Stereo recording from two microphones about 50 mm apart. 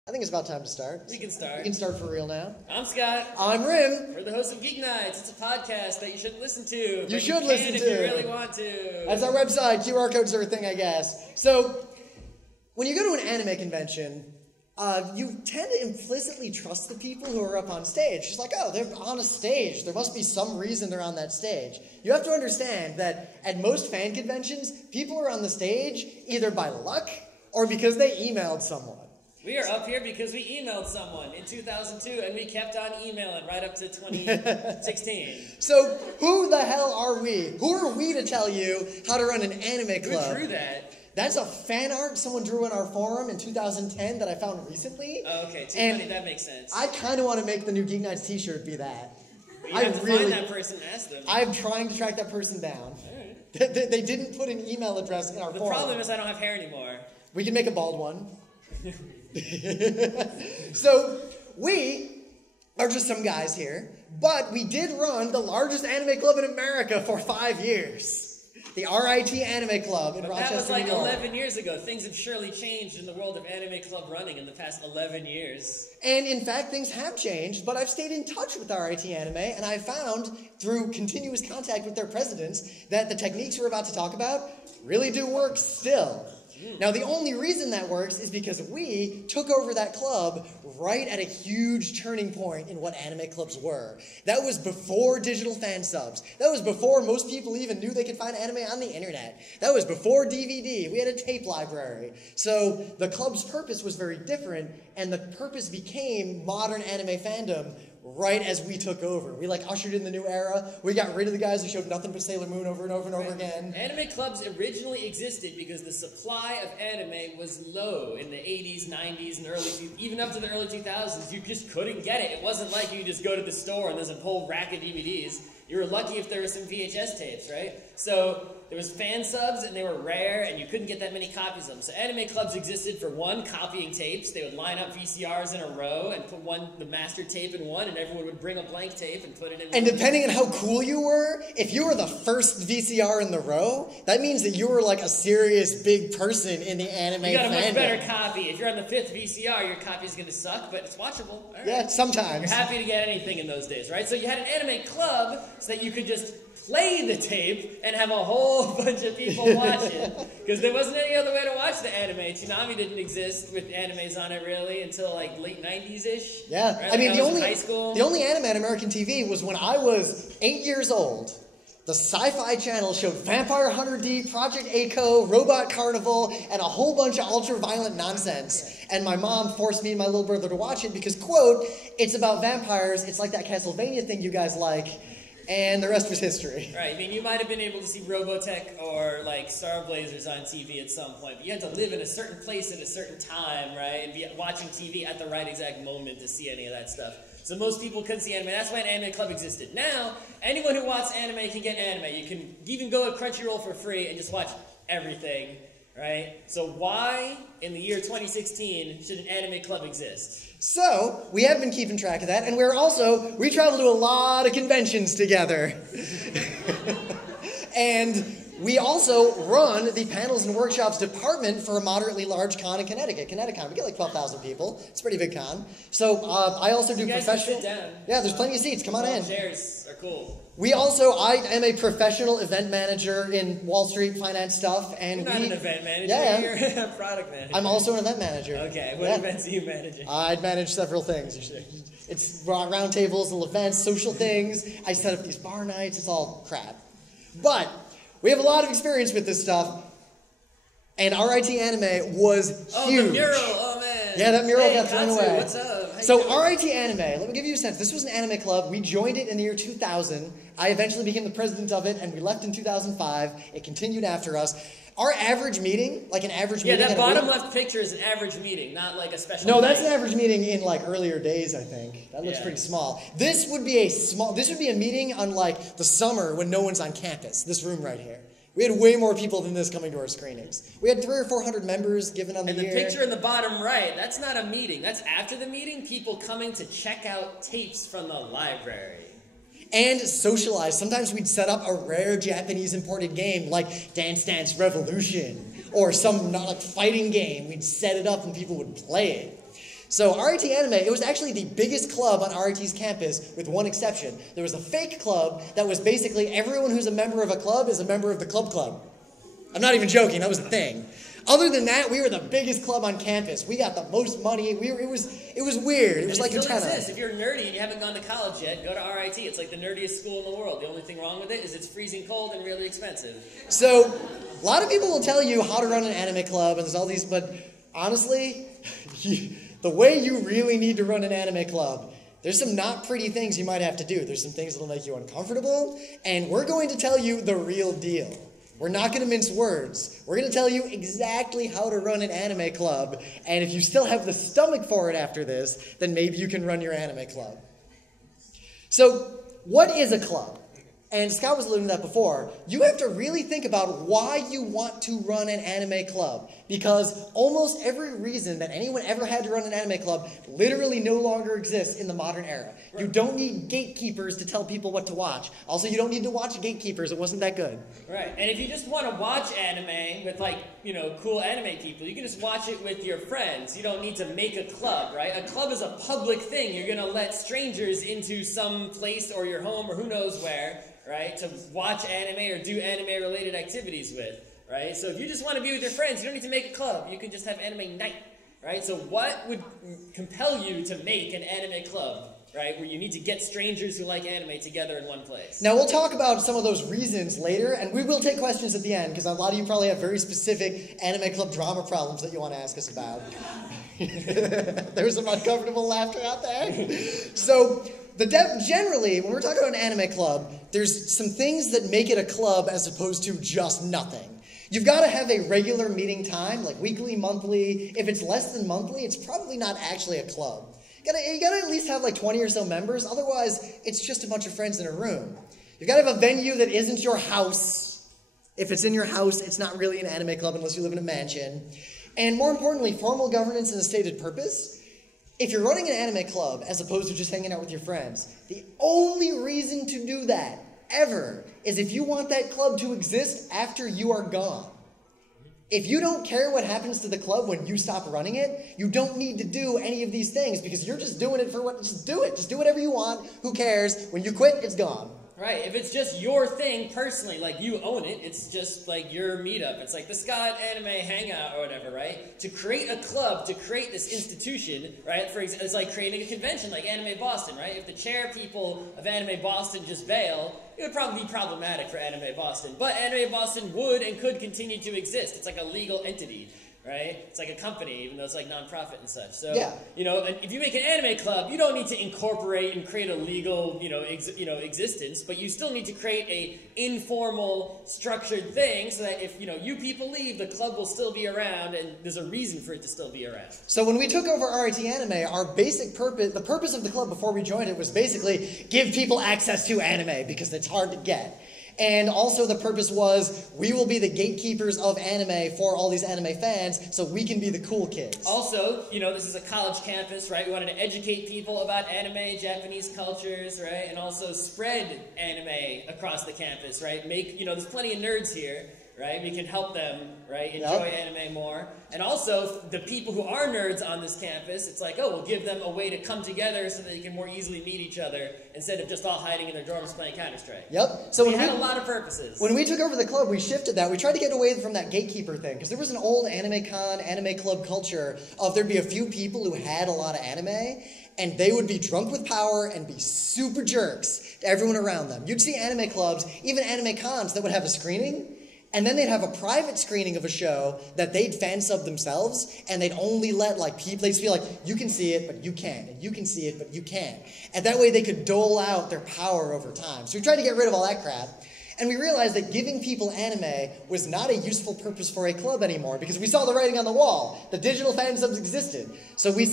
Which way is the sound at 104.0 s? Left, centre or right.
Centre.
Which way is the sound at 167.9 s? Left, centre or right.
Centre.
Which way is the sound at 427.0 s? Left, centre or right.
Right.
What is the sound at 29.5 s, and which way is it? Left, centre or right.
A man's voice, left.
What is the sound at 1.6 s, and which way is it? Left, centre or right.
Speech, right.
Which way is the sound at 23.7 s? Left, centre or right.
Right.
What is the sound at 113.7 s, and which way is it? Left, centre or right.
A man's voice, left.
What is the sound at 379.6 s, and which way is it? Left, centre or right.
A man's voice, left.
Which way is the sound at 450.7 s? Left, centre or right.
Right.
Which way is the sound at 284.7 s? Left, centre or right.
Left.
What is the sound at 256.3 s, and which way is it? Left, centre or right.
A woman's voice, right.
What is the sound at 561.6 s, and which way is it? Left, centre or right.
A woman's voice, right.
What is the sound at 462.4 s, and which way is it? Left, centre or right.
Speech, left.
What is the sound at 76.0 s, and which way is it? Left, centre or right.
A woman's voice, right.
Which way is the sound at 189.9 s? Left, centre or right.
Left.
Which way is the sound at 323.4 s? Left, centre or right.
Centre.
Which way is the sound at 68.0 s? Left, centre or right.
Right.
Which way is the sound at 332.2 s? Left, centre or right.
Centre.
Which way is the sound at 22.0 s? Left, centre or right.
Right.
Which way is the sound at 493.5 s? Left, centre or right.
Centre.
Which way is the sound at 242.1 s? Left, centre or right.
Right.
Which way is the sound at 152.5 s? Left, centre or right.
Left.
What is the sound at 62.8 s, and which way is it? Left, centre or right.
A woman's voice, centre.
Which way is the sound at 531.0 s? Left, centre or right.
Left.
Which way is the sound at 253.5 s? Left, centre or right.
Left.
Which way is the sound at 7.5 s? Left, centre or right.
Left.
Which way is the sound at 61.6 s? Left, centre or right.
Right.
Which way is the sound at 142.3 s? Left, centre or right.
Centre.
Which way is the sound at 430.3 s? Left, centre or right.
Centre.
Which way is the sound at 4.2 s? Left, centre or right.
Left.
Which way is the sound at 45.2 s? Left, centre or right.
Left.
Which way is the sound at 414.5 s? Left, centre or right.
Centre.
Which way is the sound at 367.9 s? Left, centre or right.
Left.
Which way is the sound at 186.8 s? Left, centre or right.
Left.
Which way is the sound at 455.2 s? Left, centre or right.
Left.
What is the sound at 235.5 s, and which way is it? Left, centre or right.
Speech, left.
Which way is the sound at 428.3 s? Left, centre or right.
Right.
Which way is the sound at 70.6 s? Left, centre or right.
Left.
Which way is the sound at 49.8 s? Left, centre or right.
Left.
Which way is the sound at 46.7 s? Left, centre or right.
Centre.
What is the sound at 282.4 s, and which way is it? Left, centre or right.
A man's voice, left.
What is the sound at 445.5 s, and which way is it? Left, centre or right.
Speech, right.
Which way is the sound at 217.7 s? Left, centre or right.
Centre.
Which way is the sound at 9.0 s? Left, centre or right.
Right.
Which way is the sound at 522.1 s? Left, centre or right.
Left.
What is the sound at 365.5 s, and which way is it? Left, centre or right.
A man's voice, centre.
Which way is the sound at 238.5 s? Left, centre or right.
Left.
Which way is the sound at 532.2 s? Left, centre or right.
Right.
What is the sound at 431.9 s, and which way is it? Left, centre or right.
Speech, right.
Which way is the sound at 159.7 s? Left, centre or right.
Left.